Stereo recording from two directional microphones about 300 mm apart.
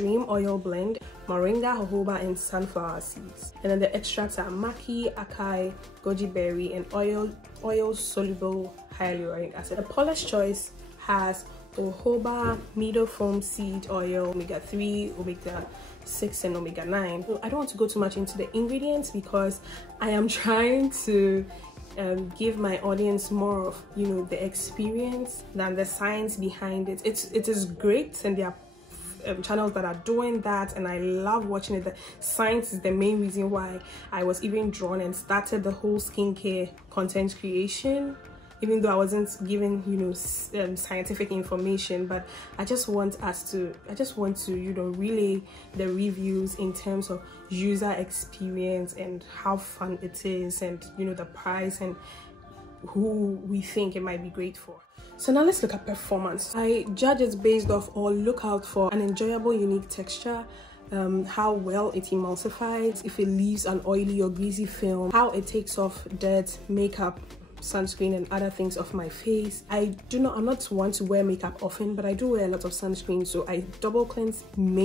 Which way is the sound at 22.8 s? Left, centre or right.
Centre.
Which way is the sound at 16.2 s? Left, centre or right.
Centre.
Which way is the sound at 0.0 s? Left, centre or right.
Centre.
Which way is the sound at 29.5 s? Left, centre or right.
Centre.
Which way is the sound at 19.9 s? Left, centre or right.
Centre.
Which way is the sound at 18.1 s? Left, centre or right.
Centre.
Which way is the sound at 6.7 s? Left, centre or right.
Centre.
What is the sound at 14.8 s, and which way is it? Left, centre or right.
Speech, right.